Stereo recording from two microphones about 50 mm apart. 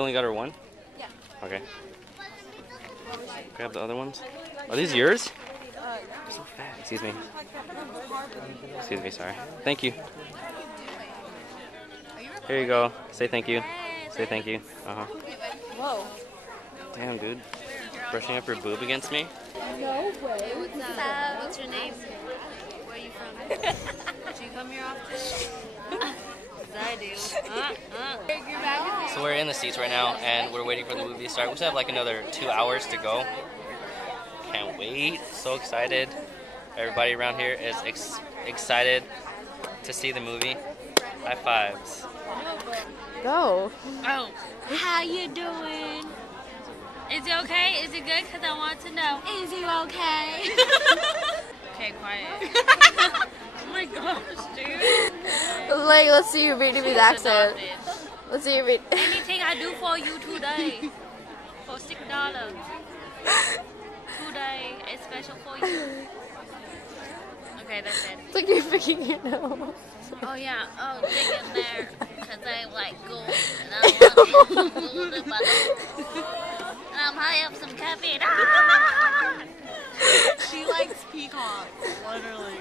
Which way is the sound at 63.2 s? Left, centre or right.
Left.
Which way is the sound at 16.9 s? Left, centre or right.
Left.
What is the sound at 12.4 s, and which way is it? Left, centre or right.
A man's voice, centre.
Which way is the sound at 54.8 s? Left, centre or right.
Left.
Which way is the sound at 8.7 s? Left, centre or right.
Left.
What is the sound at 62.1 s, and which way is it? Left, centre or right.
Chatter, centre.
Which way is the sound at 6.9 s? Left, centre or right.
Left.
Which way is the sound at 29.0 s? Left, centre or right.
Centre.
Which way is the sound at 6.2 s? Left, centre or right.
Left.